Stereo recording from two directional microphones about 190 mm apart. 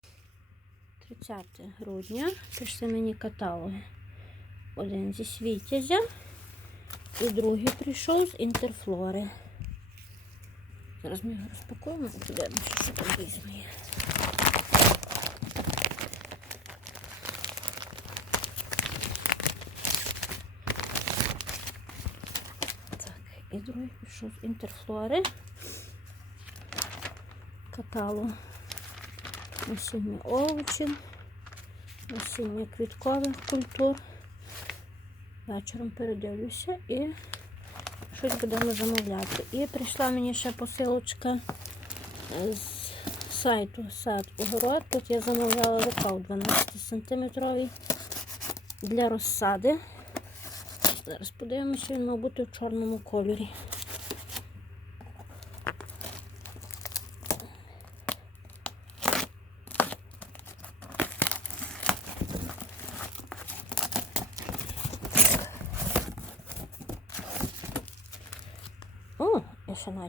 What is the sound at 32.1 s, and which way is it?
Speech, 10° left (ahead or behind).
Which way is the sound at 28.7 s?
Centre (ahead or behind).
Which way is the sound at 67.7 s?
10° left (ahead or behind).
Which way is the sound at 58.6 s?
5° left (ahead or behind).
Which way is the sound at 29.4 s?
20° left (ahead or behind).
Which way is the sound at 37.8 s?
5° left (ahead or behind).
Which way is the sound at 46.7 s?
20° left (ahead or behind).